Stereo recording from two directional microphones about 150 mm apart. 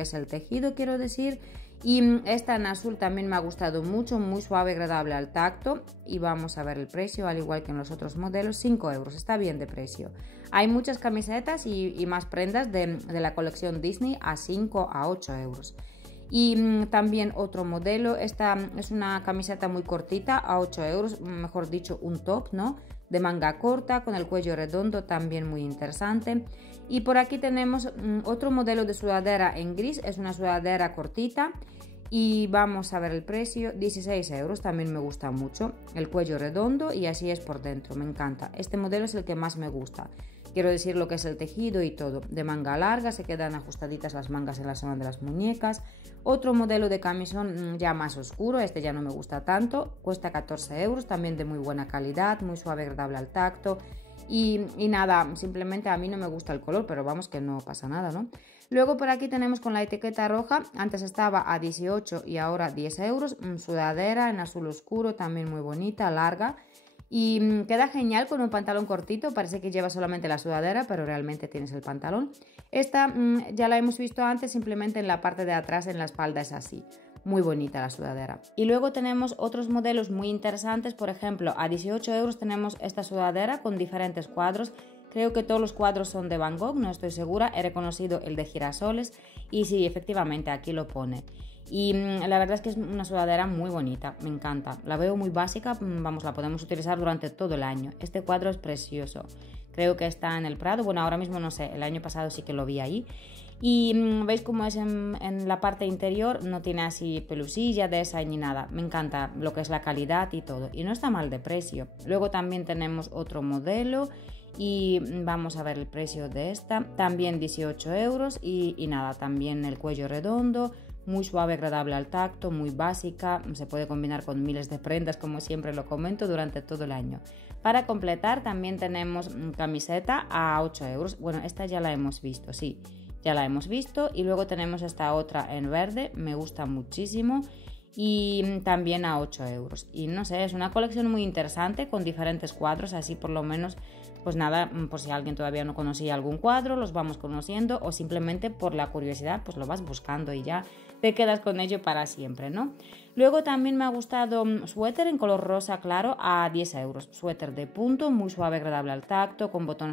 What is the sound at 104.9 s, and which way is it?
Speech, centre (ahead or behind).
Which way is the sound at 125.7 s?
20° left (ahead or behind).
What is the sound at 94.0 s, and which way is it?
A woman's voice, 15° left (ahead or behind).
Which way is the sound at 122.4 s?
Centre (ahead or behind).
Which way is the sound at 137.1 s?
10° left (ahead or behind).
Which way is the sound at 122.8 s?
15° left (ahead or behind).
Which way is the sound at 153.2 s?
10° left (ahead or behind).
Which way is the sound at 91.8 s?
10° left (ahead or behind).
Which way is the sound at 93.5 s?
Centre (ahead or behind).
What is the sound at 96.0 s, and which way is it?
A woman's voice, 15° left (ahead or behind).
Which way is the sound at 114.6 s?
15° left (ahead or behind).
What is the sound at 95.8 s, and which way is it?
Speech, centre (ahead or behind).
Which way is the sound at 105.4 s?
10° left (ahead or behind).